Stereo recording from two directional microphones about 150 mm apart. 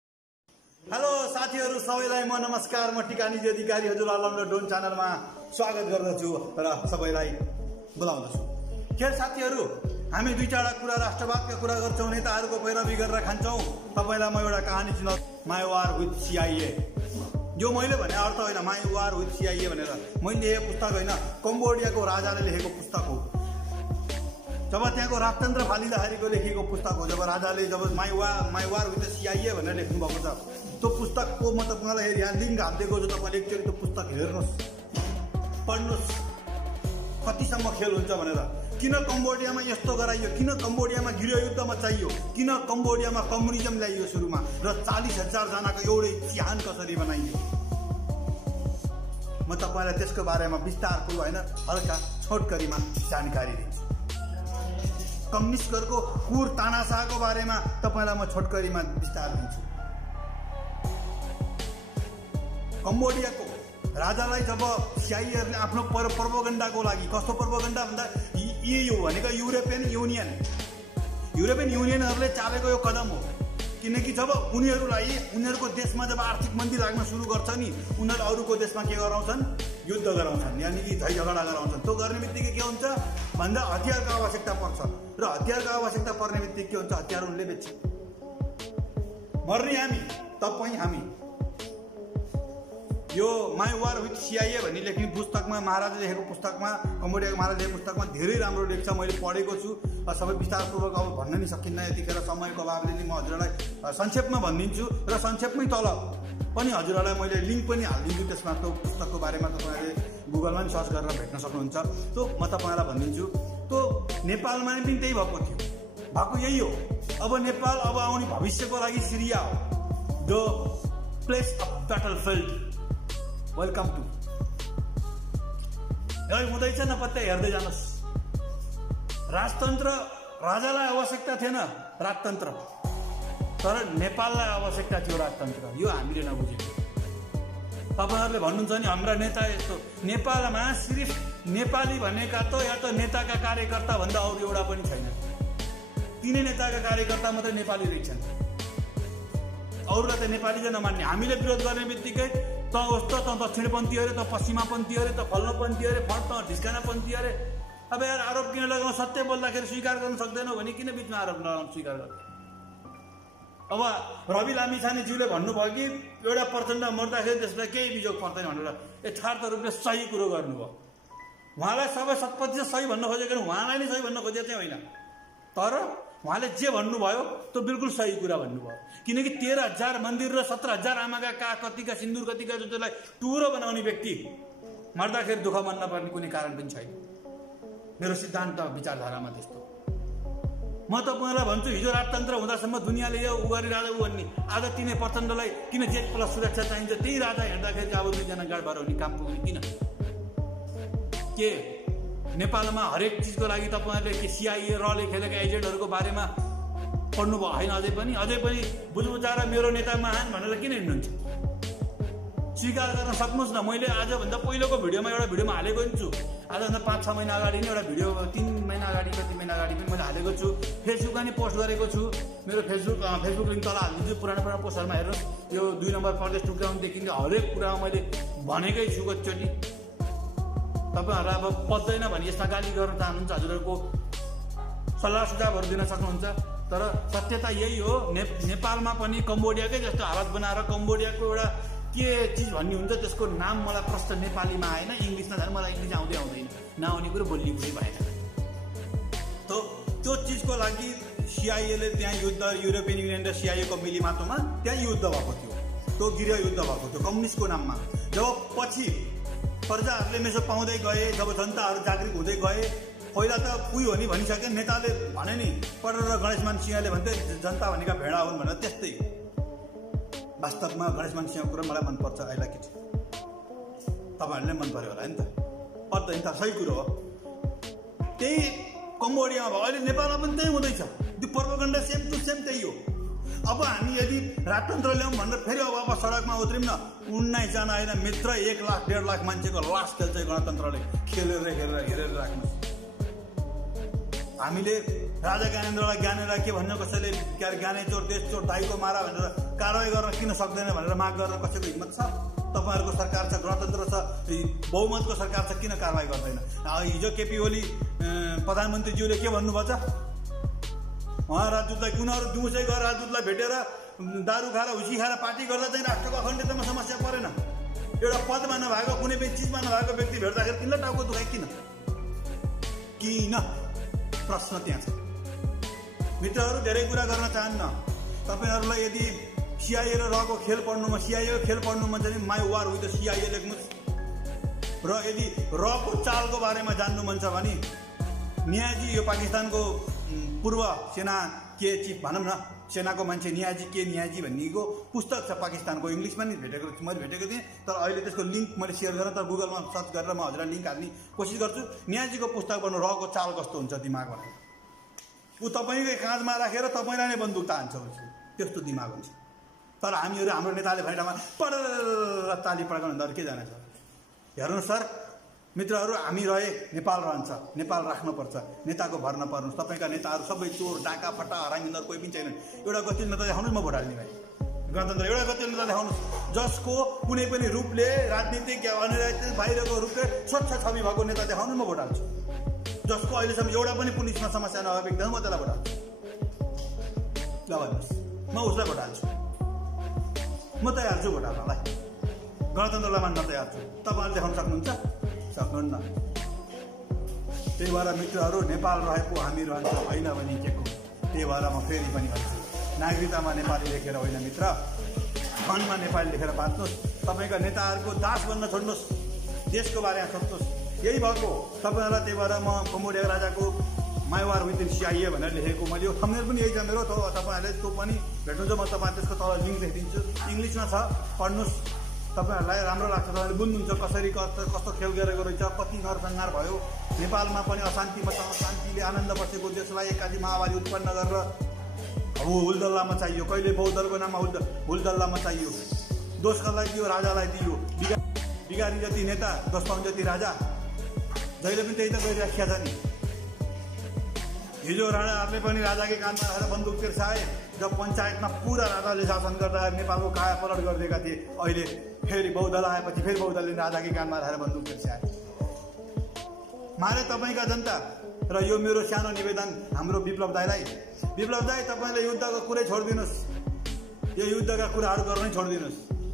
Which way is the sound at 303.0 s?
20° right (ahead or behind).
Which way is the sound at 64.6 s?
20° right (ahead or behind).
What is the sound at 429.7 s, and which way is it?
Music, 20° right (ahead or behind).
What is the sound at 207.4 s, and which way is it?
Speech, 15° right (ahead or behind).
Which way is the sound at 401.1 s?
20° right (ahead or behind).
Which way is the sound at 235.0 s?
15° right (ahead or behind).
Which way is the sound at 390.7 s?
20° right (ahead or behind).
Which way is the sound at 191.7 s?
20° right (ahead or behind).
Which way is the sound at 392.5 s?
20° right (ahead or behind).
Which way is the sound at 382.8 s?
15° right (ahead or behind).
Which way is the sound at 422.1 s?
20° right (ahead or behind).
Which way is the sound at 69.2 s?
15° right (ahead or behind).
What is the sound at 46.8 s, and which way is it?
A man's voice, 20° right (ahead or behind).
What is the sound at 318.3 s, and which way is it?
Music, 20° right (ahead or behind).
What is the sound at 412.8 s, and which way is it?
Speech, 20° right (ahead or behind).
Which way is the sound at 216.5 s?
15° right (ahead or behind).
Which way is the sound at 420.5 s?
20° right (ahead or behind).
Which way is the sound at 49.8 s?
20° right (ahead or behind).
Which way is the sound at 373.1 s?
15° right (ahead or behind).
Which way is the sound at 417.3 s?
15° right (ahead or behind).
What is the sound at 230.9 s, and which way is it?
Music, 15° right (ahead or behind).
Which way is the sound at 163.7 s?
20° right (ahead or behind).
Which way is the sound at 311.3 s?
20° right (ahead or behind).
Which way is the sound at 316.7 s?
20° right (ahead or behind).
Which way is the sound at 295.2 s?
15° right (ahead or behind).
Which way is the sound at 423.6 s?
20° right (ahead or behind).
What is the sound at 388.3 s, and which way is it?
Music, 15° right (ahead or behind).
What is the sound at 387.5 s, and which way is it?
A man's voice, 20° right (ahead or behind).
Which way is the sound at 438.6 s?
15° right (ahead or behind).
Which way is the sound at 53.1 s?
20° right (ahead or behind).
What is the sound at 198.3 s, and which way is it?
Speech, 15° right (ahead or behind).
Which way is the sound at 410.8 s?
15° right (ahead or behind).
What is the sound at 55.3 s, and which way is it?
Music, 20° right (ahead or behind).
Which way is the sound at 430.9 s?
20° right (ahead or behind).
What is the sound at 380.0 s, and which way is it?
A man's voice, 20° right (ahead or behind).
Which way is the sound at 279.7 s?
15° right (ahead or behind).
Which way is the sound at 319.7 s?
20° right (ahead or behind).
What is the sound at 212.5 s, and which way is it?
Music, 20° right (ahead or behind).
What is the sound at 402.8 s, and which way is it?
Speech, 15° right (ahead or behind).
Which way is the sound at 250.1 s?
15° right (ahead or behind).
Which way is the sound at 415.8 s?
20° right (ahead or behind).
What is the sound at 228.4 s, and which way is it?
Music, 15° right (ahead or behind).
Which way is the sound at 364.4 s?
15° right (ahead or behind).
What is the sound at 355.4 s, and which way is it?
A man's voice, 15° right (ahead or behind).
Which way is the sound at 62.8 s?
15° right (ahead or behind).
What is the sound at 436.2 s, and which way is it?
Speech, 20° right (ahead or behind).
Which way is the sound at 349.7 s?
20° right (ahead or behind).